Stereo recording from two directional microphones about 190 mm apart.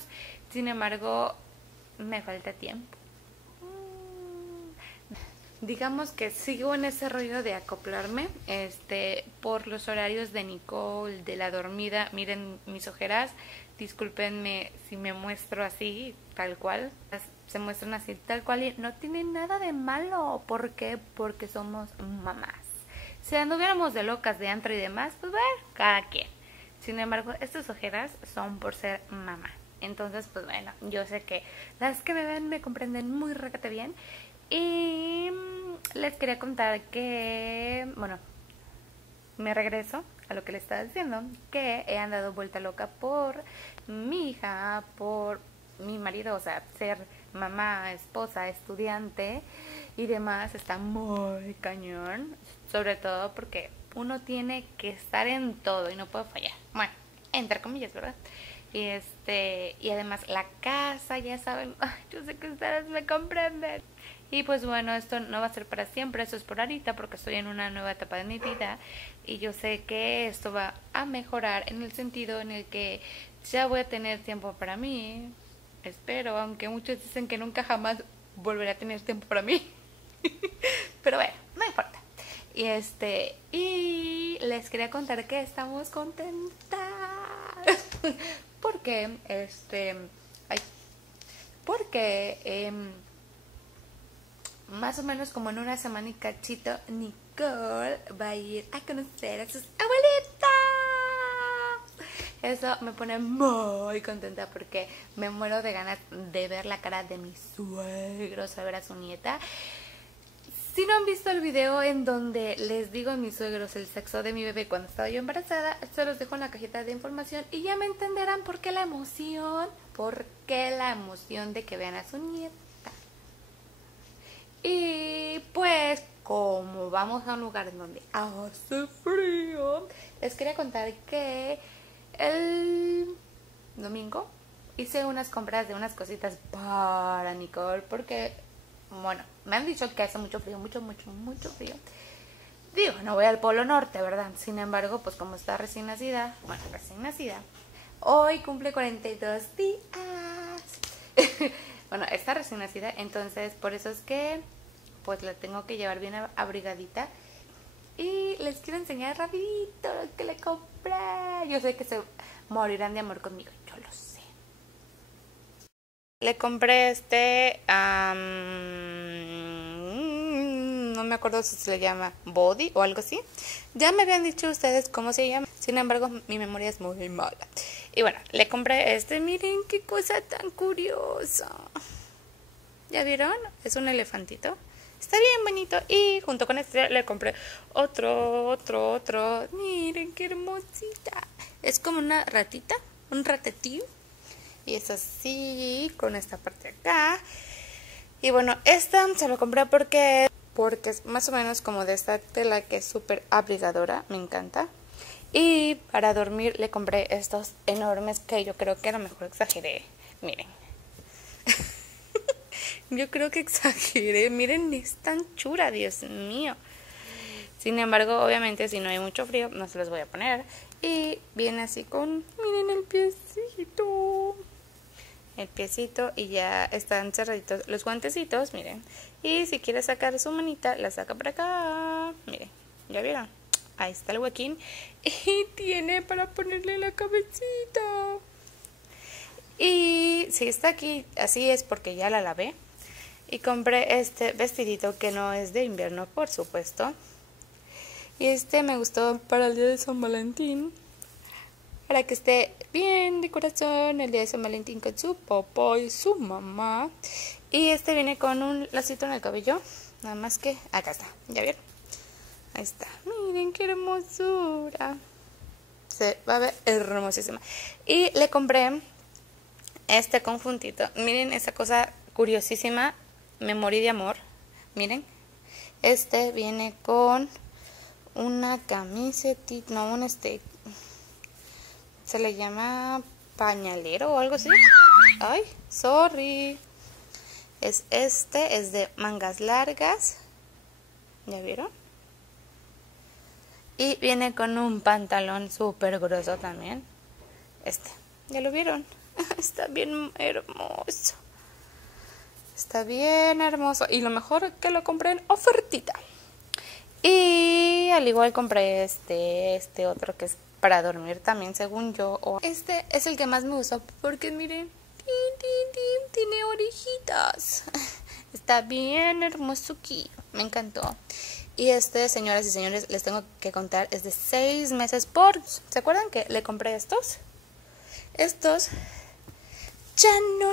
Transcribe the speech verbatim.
Sin embargo, me falta tiempo. Digamos que sigo en ese rollo de acoplarme este, por los horarios de Nicole, de la dormida. Miren mis ojeras, discúlpenme si me muestro así, tal cual. Se muestran así, tal cual, y no tienen nada de malo. ¿Por qué? Porque somos mamás. Si anduviéramos de locas de antro y demás, pues bueno, cada quien. Sin embargo, estas ojeras son por ser mamá. Entonces, pues bueno, yo sé que las que me ven me comprenden muy requete bien. Y les quería contar que, bueno, me regreso a lo que les estaba diciendo, que he andado vuelta loca por mi hija, por mi marido, o sea, ser mamá, esposa, estudiante y demás. Está muy cañón, sobre todo porque uno tiene que estar en todo y no puede fallar. Bueno, entre comillas, ¿verdad? Y este y además la casa, ya saben, yo sé que ustedes me comprenden. Y pues bueno, esto no va a ser para siempre, eso es por ahorita porque estoy en una nueva etapa de mi vida y yo sé que esto va a mejorar en el sentido en el que ya voy a tener tiempo para mí, espero, aunque muchos dicen que nunca jamás volveré a tener tiempo para mí. Pero bueno, no importa. Y este y les quería contar que estamos contentas porque este ay, porque eh, más o menos como en una semana y cachito, Nicole va a ir a conocer a sus abuelitas. Eso me pone muy contenta porque me muero de ganas de ver la cara de mi suegro, a ver a su nieta. Si no han visto el video en donde les digo a mis suegros el sexo de mi bebé cuando estaba yo embarazada, se los dejo en la cajita de información y ya me entenderán por qué la emoción, por qué la emoción de que vean a su nieta. Y pues como vamos a un lugar en donde hace frío, les quería contar que el domingo hice unas compras de unas cositas para Nicole porque, bueno, me han dicho que hace mucho frío, mucho, mucho, mucho frío. Digo, no voy al Polo Norte, ¿verdad? Sin embargo, pues como está recién nacida, bueno, recién nacida, hoy cumple cuarenta y dos días. Bueno, está recién nacida, entonces por eso es que pues la tengo que llevar bien abrigadita. Y les quiero enseñar rapidito lo que le compré. Yo sé que se morirán de amor conmigo, yo lo sé. Le compré este, um, no me acuerdo si se le llama Body o algo así. Ya me habían dicho ustedes cómo se llama, sin embargo mi memoria es muy mala. Y bueno, le compré este, miren qué cosa tan curiosa. ¿Ya vieron? Es un elefantito. Está bien bonito. Y junto con este le compré otro, otro, otro. Miren qué hermosita. Es como una ratita, un ratetío. Y es así, con esta parte acá. Y bueno, esta se lo compré porque, porque es más o menos como de esta tela que es súper abrigadora. Me encanta. Y para dormir le compré estos enormes que yo creo que a lo mejor exageré. Miren. Yo creo que exageré. Miren, es tan chula, Dios mío. Sin embargo, obviamente, si no hay mucho frío, no se los voy a poner. Y viene así con, miren el piecito. El piecito y ya están cerraditos los guantecitos, miren. Y si quiere sacar su manita, la saca por acá. Miren, ¿ya vieron? Ahí está el huequín. Y tiene para ponerle la cabecita. Y si está aquí, así es porque ya la lavé. Y compré este vestidito que no es de invierno, por supuesto. Y este me gustó para el día de San Valentín. Para que esté bien de corazón el día de San Valentín con su papá y su mamá. Y este viene con un lacito en el cabello. Nada más que acá está, ¿ya vieron? Ahí está, miren qué hermosura. Se va a ver hermosísima. Y le compré este conjuntito. Miren esa cosa curiosísima. Me morí de amor. Miren. Este viene con una camisetita, no, un este, se le llama pañalero o algo así. Ay, sorry. Es este, es de mangas largas. ¿Ya vieron? Y viene con un pantalón súper grueso también. Este, ¿ya lo vieron? Está bien hermoso. Está bien hermoso. Y lo mejor que lo compré en ofertita. Y al igual compré este, este otro que es para dormir también, según yo. Este es el que más me gustó porque miren, tin, tin, tin, tiene orejitas. Está bien hermoso aquí. Me encantó. Y este, señoras y señores, les tengo que contar, es de seis meses por... ¿Se acuerdan que le compré estos? Estos ya no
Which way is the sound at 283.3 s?
20° left (ahead or behind).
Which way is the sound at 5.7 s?
15° right (ahead or behind).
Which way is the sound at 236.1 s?
20° left (ahead or behind).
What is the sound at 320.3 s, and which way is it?
A woman's voice, 25° left (ahead or behind).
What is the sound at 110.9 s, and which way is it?
A woman's voice, 15° right (ahead or behind).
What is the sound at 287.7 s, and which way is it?
A woman's voice, 10° left (ahead or behind).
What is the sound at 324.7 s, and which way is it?
A woman's voice, 15° left (ahead or behind).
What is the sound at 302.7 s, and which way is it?
A woman's voice, 20° left (ahead or behind).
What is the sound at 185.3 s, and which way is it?
A woman's voice, 10° left (ahead or behind).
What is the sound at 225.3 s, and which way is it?
A woman's voice, 5° left (ahead or behind).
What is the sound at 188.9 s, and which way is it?
A woman's voice, 15° left (ahead or behind).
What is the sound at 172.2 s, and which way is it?
A woman's voice, 15° left (ahead or behind).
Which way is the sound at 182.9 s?
20° left (ahead or behind).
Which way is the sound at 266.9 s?
5° left (ahead or behind).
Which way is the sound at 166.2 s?
15° left (ahead or behind).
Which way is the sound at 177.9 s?
Centre (ahead or behind).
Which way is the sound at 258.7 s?
15° left (ahead or behind).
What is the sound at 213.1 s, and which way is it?
Speech, 5° left (ahead or behind).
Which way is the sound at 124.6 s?
15° right (ahead or behind).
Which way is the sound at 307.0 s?
5° left (ahead or behind).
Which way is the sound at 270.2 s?
Centre (ahead or behind).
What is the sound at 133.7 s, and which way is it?
Speech, 15° right (ahead or behind).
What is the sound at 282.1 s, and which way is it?
Speech, 25° left (ahead or behind).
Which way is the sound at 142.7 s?
10° right (ahead or behind).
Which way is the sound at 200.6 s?
20° left (ahead or behind).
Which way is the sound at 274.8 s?
30° left (ahead or behind).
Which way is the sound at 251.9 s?
30° left (ahead or behind).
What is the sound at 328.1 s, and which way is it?
A woman's voice, 20° left (ahead or behind).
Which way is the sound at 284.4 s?
25° left (ahead or behind).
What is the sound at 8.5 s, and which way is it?
Speech, centre (ahead or behind).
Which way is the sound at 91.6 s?
10° right (ahead or behind).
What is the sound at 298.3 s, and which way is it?
A woman's voice, 20° left (ahead or behind).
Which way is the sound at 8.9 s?
15° right (ahead or behind).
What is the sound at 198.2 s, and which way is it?
A woman's voice, 10° left (ahead or behind).